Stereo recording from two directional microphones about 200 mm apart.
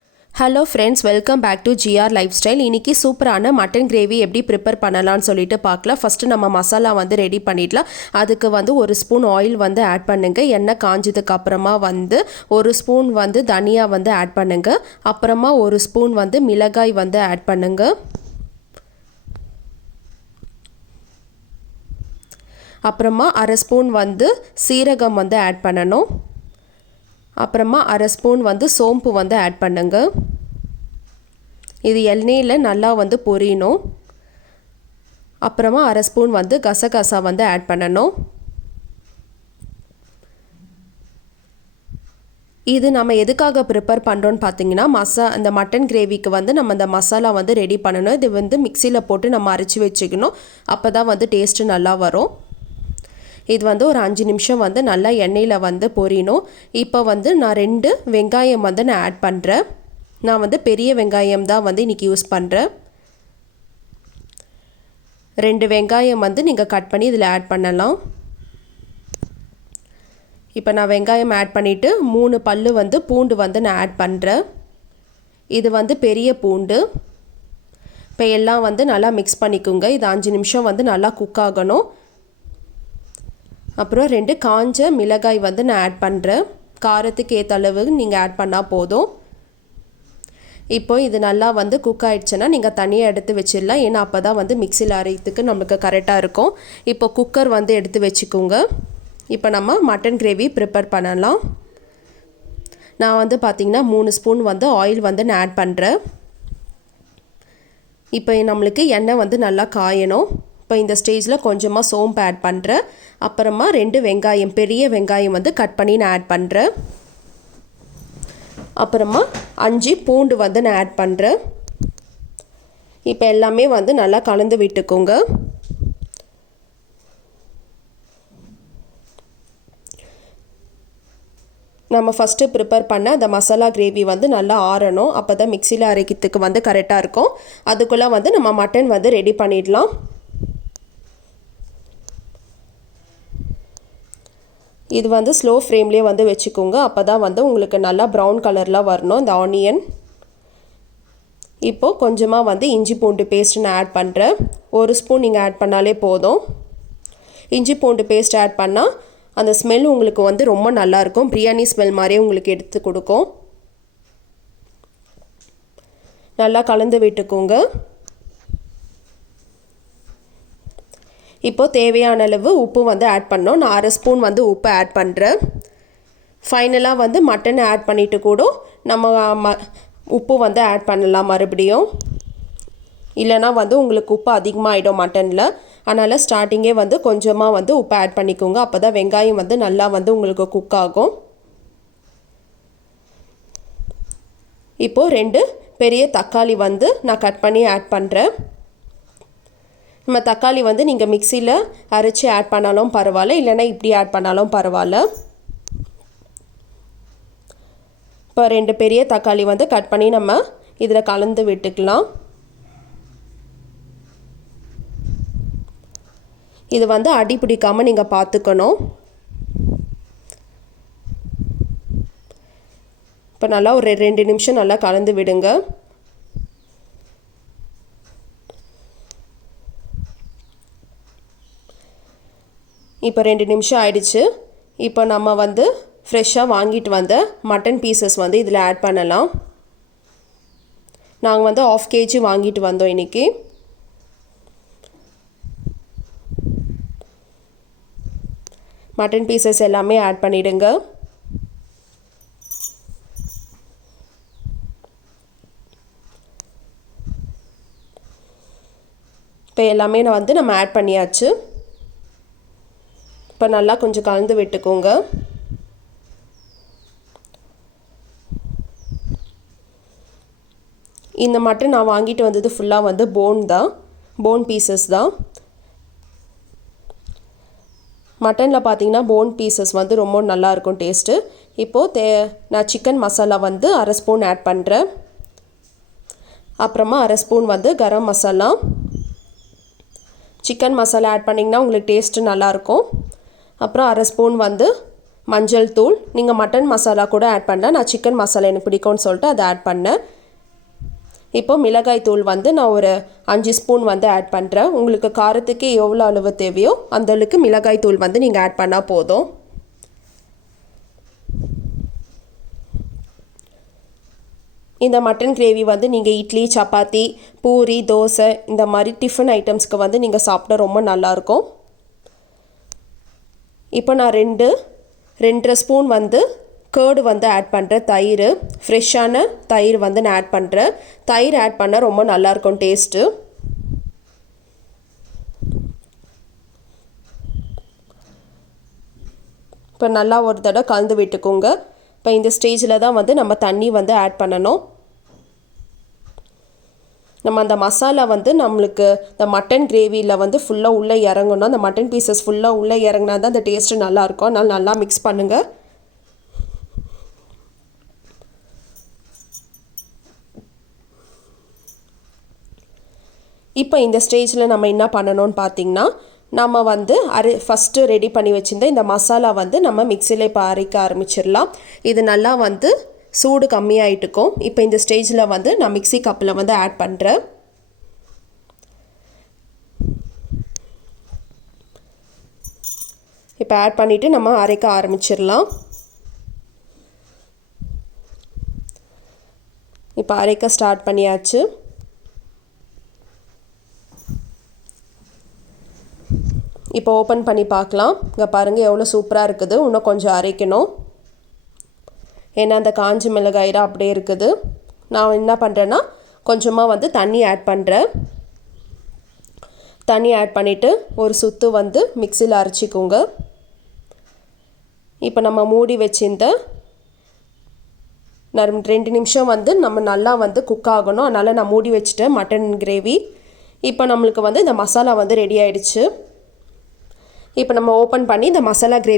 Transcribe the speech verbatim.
Hello friends, welcome back to GR life style. இன்றைக்கி சூப்பரான mutton gravy எப்படி prepare பண்ணலான்னு சொல்லிட்டு பார்க்கலாம். ஃபஸ்ட்டு நம்ம மசாலா வந்து ரெடி பண்ணிடலாம். அதுக்கு வந்து ஒரு ஸ்பூன் ஆயில் வந்து ஆட் பண்ணுங்கள். எண்ணெய் காஞ்சதுக்கு அப்புறமா வந்து ஒரு ஸ்பூன் வந்து தனியா வந்து ஆட் பண்ணுங்கள். அப்புறமா ஒரு ஸ்பூன் வந்து மிளகாய் வந்து ஆட் பண்ணுங்கள். அப்புறமா அரை ஸ்பூன் வந்து சீரகம் வந்து ஆட் பண்ணணும். அப்புறமா அரை ஸ்பூன் வந்து சோம்பு வந்து ஆட் பண்ணுங்க. இது எண்ணெயில் நல்லா வந்து பொரியணும். அப்புறமா அரை ஸ்பூன் வந்து கசகசா வந்து ஆட் பண்ணணும். இது நம்ம எதுக்காக ப்ரிப்பேர் பண்ணுறோன்னு பார்த்தீங்கன்னா, மசா இந்த மட்டன் கிரேவிக்கு வந்து நம்ம இந்த மசாலா வந்து ரெடி பண்ணணும். இது வந்து மிக்சியில் போட்டு நம்ம அரைச்சி வச்சுக்கணும். அப்போ தான் வந்து டேஸ்ட்டு நல்லா வரும். இது வந்து ஒரு அஞ்சு நிமிஷம் வந்து நல்லா எண்ணெயில் வந்து பொரியணும். இப்போ வந்து நான் ரெண்டு வெங்காயம் வந்து நான் ஆட் பண்ணுறேன். நான் வந்து பெரிய வெங்காயம் தான் வந்து இன்றைக்கி யூஸ் பண்ணுறேன். ரெண்டு வெங்காயம் வந்து நீங்கள் கட் பண்ணி இதில் ஆட் பண்ணலாம். இப்போ நான் வெங்காயம் ஆட் பண்ணிவிட்டு மூணு பல்லு வந்து பூண்டு வந்து நான் ஆட் பண்ணுறேன். இது வந்து பெரிய பூண்டு. இப்போ எல்லாம் வந்து நல்லா மிக்ஸ் பண்ணிக்கோங்க. இது அஞ்சு நிமிஷம் வந்து நல்லா குக் ஆகணும். அப்புறம் ரெண்டு காஞ்ச மிளகாய் வந்து நான் ஆட் பண்ணுறேன். காரத்துக்கு ஏற்ற அளவு நீங்கள் ஆட் பண்ணால் போதும். இப்போ இது நல்லா வந்து குக் ஆகிடுச்சுன்னா நீங்கள் தனியாக எடுத்து வச்சிடலாம். ஏன்னா அப்போ தான் வந்து மிக்சியில் அரைக்கிறதுக்கு நம்மளுக்கு கரெக்டாக இருக்கும். இப்போ குக்கர் வந்து எடுத்து வச்சுக்கோங்க. இப்போ நம்ம மட்டன் கிரேவி ப்ரிப்பேர் பண்ணலாம். நான் வந்து பார்த்திங்கன்னா மூணு ஸ்பூன் வந்து ஆயில் வந்து நான் ஆட் பண்ணுறேன். இப்போ நம்மளுக்கு எண்ணெய் வந்து நல்லா காயணும். இப்போ இந்த ஸ்டேஜில் கொஞ்சமாக சோம்பு ஆட் பண்ணுறேன். அப்புறமா ரெண்டு வெங்காயம், பெரிய வெங்காயம் வந்து கட் பண்ணி நான் ஆட் பண்ணுறேன். அப்புறமா அஞ்சு பூண்டு வந்து நான் ஆட் பண்ணுறேன். இப்போ எல்லாமே வந்து நல்லா கலந்து விட்டுக்கோங்க. நம்ம ஃபஸ்ட்டு ப்ரிப்பேர் பண்ண அந்த மசாலா கிரேவி வந்து நல்லா ஆறணும். அப்போ தான் மிக்சியில் அரைக்கிறதுக்கு வந்து கரெக்டாக இருக்கும். அதுக்குள்ளே வந்து நம்ம மட்டன் வந்து ரெடி பண்ணிடலாம். இது வந்து ஸ்லோ ஃப்ளேம்லேயே வந்து வச்சுக்கோங்க. அப்போ தான் வந்து உங்களுக்கு நல்லா ப்ரௌன் கலரில் வரணும் இந்த ஆனியன். இப்போது கொஞ்சமாக வந்து இஞ்சி பூண்டு பேஸ்ட் நான் ஆட் பண்ணுறேன். ஒரு ஸ்பூன் நீங்கள் ஆட் பண்ணாலே போதும். இஞ்சி பூண்டு பேஸ்ட் ஆட் பண்ணால் அந்த ஸ்மெல் உங்களுக்கு வந்து ரொம்ப நல்லாயிருக்கும். பிரியாணி ஸ்மெல் மாதிரியே உங்களுக்கு எடுத்து கொடுக்கும். நல்லா கலந்து விட்டுக்கோங்க. இப்போது தேவையான அளவு உப்பு வந்து ஆட் பண்ணோம். நான் அரை ஸ்பூன் வந்து உப்பு ஆட் பண்ணுறேன். ஃபைனலாக வந்து மட்டனை ஆட் பண்ணிவிட்டு கூட நம்ம ம உப்பு வந்து ஆட் பண்ணலாம் மறுபடியும். இல்லைனா வந்து உங்களுக்கு உப்பு அதிகமாகிடும் மட்டனில். அதனால் ஸ்டார்டிங்கே வந்து கொஞ்சமாக வந்து உப்பு ஆட் பண்ணிக்கோங்க. அப்போ தான் வெங்காயம் வந்து நல்லா வந்து உங்களுக்கு குக் ஆகும். இப்போது ரெண்டு பெரிய தக்காளி வந்து நான் கட் பண்ணி ஆட் பண்ணுறேன். நம்ம தக்காளி வந்து நீங்கள் மிக்சியில் அரைச்சி ஆட் பண்ணாலும் பரவாயில்ல, இல்லைனா இப்படி ஆட் பண்ணாலும் பரவாயில்ல. இப்போ ரெண்டு பெரிய தக்காளி வந்து கட் பண்ணி நம்ம இதில் கலந்து விட்டுக்கலாம். இது வந்து அடி பிடிக்காமல் நீங்கள் பார்த்துக்கணும். இப்போ நல்லா ஒரு ரெண்டு நிமிஷம் நல்லா கலந்து விடுங்க. இப்போ ரெண்டு நிமிஷம் ஆயிடுச்சு. இப்போ நம்ம வந்து ஃப்ரெஷ்ஷாக வாங்கிட்டு வந்த மட்டன் பீசஸ் வந்து இதில் ஆட் பண்ணலாம். நாங்கள் வந்து ஆஃப் கேஜி வாங்கிட்டு வந்தோம் இன்றைக்கி. மட்டன் பீசஸ் எல்லாமே ஆட் பண்ணிவிடுங்க. இப்போ எல்லாமே நான் வந்து நம்ம ஆட் பண்ணியாச்சு. இப்போ நல்லா கொஞ்சம் கலந்து விட்டுக்கோங்க. இந்த மட்டன் நான் வாங்கிட்டு வந்தது ஃபுல்லாக வந்து போன் தான், போன் பீசஸ் தான். மட்டனில் பார்த்தீங்கன்னா போன் பீசஸ் வந்து ரொம்ப நல்லாயிருக்கும் டேஸ்ட்டு. இப்போது தே நான் சிக்கன் மசாலா வந்து அரை ஸ்பூன் ஆட் பண்ணுறேன். அப்புறமா அரை ஸ்பூன் வந்து கரம் மசாலா. சிக்கன் மசாலா ஆட் பண்ணிங்கன்னா உங்களுக்கு டேஸ்ட்டு நல்லாயிருக்கும். அப்புறம் அரை ஸ்பூன் வந்து மஞ்சள் தூள். நீங்கள் மட்டன் மசாலா கூட ஆட் பண்ணலாம். நான் சிக்கன் மசாலா எனக்கு பிடிக்கும்னு சொல்லிட்டு அதை ஆட் பண்ணேன். இப்போது மிளகாய் தூள் வந்து நான் ஒரு அஞ்சு ஸ்பூன் வந்து ஆட் பண்ணுறேன். உங்களுக்கு காரத்துக்கு எவ்வளோ அளவு தேவையோ அந்த அளவுக்கு மிளகாய் தூள் வந்து நீங்கள் ஆட் பண்ணால் போதும். இந்த மட்டன் கிரேவி வந்து நீங்கள் இட்லி, சப்பாத்தி, பூரி, தோசை இந்த மாதிரி டிஃபன் ஐட்டம்ஸ்க்கு வந்து நீங்கள் சாப்பிட்டா ரொம்ப நல்லாயிருக்கும். இப்போ நான் ரெண்டு ரெண்டரை ஸ்பூன் வந்து கேர்டு வந்து ஆட் பண்ணுறேன். தயிர், ஃப்ரெஷ்ஷான தயிர் வந்து நான் ஆட் பண்ணுறேன். தயிர் ஆட் பண்ணால் ரொம்ப நல்லாயிருக்கும் டேஸ்ட்டு. இப்போ நல்லா ஒரு தடவை கலந்து விட்டுக்கோங்க. இப்போ இந்த ஸ்டேஜில் தான் வந்து நம்ம தண்ணி வந்து ஆட் பண்ணணும். நம்ம அந்த மசாலா வந்து நம்மளுக்கு இந்த மட்டன் கிரேவியில் வந்து ஃபுல்லாக உள்ளே இறங்கணும். அந்த மட்டன் பீசஸ் ஃபுல்லாக உள்ளே இறங்கினா தான் அந்த டேஸ்ட்டு நல்லாயிருக்கும். அதனால் நல்லா மிக்ஸ் பண்ணுங்கள். இப்போ இந்த ஸ்டேஜில் நம்ம என்ன பண்ணணும்னு பார்த்திங்கன்னா, நம்ம வந்து அரை ஃபஸ்ட்டு ரெடி பண்ணி வச்சுருந்த இந்த மசாலா வந்து நம்ம மிக்சியில் இப்போ அரைக்க ஆரம்பிச்சிடலாம். இது நல்லா வந்து சூடு கம்மியாகிட்டுக்கும். இப்போ இந்த ஸ்டேஜில் வந்து நான் மிக்சி கப்பில் வந்து ஆட் பண்ணுறேன். இப்போ ஆட் பண்ணிவிட்டு நம்ம அரைக்க ஆரம்பிச்சிடலாம். இப்போ அரைக்க ஸ்டார்ட் பண்ணியாச்சு. இப்போ ஓப்பன் பண்ணி பார்க்கலாம். இங்கே பாருங்கள் எவ்வளோ சூப்பராக இருக்குது. இன்னும் கொஞ்சம் அரைக்கணும். ஏன்னா அந்த காஞ்சி மிளகாயெல்லாம் அப்படியே இருக்குது. நான் என்ன பண்ணுறேன்னா கொஞ்சமாக வந்து தண்ணி ஆட் பண்ணுறேன். தண்ணி ஆட் பண்ணிவிட்டு ஒரு சுத்து வந்து மிக்சியில் அரைச்சிக்கோங்க. இப்போ நம்ம மூடி வச்சிருந்த ரெண்டு நிமிஷம் வந்து நம்ம நல்லா வந்து குக் ஆகணும். அதனால் நான் மூடி வச்சுட்டேன் மட்டன் கிரேவி. இப்போ நம்மளுக்கு வந்து இந்த மசாலா வந்து ரெடி ஆகிடுச்சு. இப்போ நம்ம ஓப்பன் பண்ணி இந்த மசாலா கிரேவி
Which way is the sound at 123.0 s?
35° left (ahead or behind).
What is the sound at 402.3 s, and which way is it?
Speech, 35° left (ahead or behind).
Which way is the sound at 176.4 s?
40° left (ahead or behind).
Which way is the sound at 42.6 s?
45° left (ahead or behind).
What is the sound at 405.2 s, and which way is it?
A woman's voice, 25° left (ahead or behind).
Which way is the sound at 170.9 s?
35° left (ahead or behind).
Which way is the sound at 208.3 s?
30° left (ahead or behind).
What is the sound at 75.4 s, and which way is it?
Speech, 40° left (ahead or behind).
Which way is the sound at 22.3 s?
45° left (ahead or behind).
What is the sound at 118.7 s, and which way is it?
Speech, 30° left (ahead or behind).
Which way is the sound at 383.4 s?
35° left (ahead or behind).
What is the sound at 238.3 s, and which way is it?
A woman's voice, 35° left (ahead or behind).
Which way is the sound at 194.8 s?
35° left (ahead or behind).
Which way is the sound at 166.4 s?
30° left (ahead or behind).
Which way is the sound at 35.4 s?
45° left (ahead or behind).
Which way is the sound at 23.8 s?
45° left (ahead or behind).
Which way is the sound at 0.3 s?
50° left (ahead or behind).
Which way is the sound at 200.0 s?
35° left (ahead or behind).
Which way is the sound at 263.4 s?
30° left (ahead or behind).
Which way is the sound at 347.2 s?
30° left (ahead or behind).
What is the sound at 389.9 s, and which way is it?
A woman's voice, 30° left (ahead or behind).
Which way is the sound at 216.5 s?
30° left (ahead or behind).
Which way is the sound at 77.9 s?
45° left (ahead or behind).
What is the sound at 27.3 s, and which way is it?
A woman's voice, 45° left (ahead or behind).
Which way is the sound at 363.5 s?
30° left (ahead or behind).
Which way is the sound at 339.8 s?
25° left (ahead or behind).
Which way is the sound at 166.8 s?
35° left (ahead or behind).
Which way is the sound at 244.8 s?
35° left (ahead or behind).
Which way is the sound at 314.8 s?
30° left (ahead or behind).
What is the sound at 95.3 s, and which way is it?
Speech, 45° left (ahead or behind).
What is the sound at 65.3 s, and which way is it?
A woman's voice, 45° left (ahead or behind).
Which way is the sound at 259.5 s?
30° left (ahead or behind).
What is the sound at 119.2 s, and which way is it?
A woman's voice, 30° left (ahead or behind).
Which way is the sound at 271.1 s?
30° left (ahead or behind).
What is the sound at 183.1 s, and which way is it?
Speech, 35° left (ahead or behind).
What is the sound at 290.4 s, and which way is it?
Speech, 35° left (ahead or behind).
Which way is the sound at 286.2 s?
30° left (ahead or behind).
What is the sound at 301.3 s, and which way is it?
Speech, 30° left (ahead or behind).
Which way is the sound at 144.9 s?
30° left (ahead or behind).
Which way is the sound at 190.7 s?
35° left (ahead or behind).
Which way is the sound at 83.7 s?
40° left (ahead or behind).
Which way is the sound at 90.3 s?
40° left (ahead or behind).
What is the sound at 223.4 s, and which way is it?
Speech, 35° left (ahead or behind).